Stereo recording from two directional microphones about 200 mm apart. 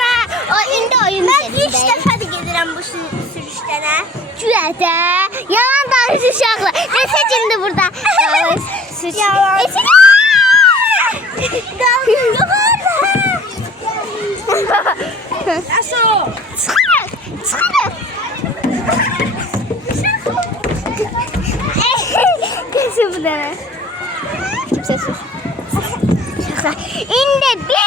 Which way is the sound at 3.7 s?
10° right (ahead or behind).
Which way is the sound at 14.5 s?
15° left (ahead or behind).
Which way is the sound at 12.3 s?
15° right (ahead or behind).